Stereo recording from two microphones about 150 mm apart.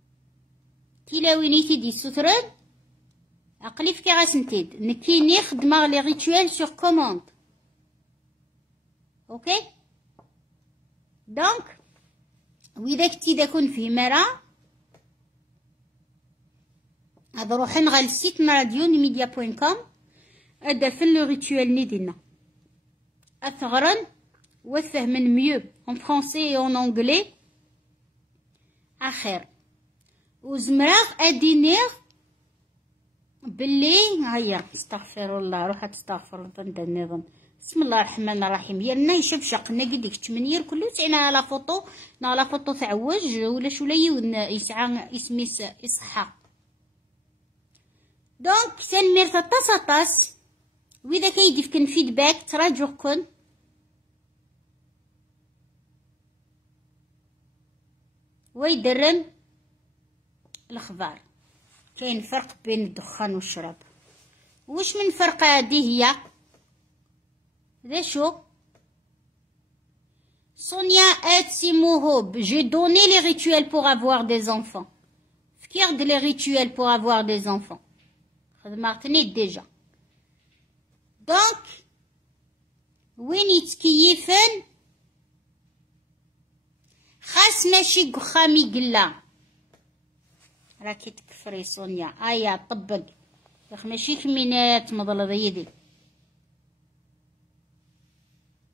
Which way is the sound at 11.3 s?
10° right (ahead or behind).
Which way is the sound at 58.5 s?
10° right (ahead or behind).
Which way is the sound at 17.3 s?
15° right (ahead or behind).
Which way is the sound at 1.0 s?
10° right (ahead or behind).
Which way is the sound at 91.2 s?
15° right (ahead or behind).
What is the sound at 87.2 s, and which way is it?
A woman's voice, 20° right (ahead or behind).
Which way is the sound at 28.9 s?
10° right (ahead or behind).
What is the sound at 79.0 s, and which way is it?
A woman's voice, 10° right (ahead or behind).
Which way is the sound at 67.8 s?
10° right (ahead or behind).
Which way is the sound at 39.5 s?
15° right (ahead or behind).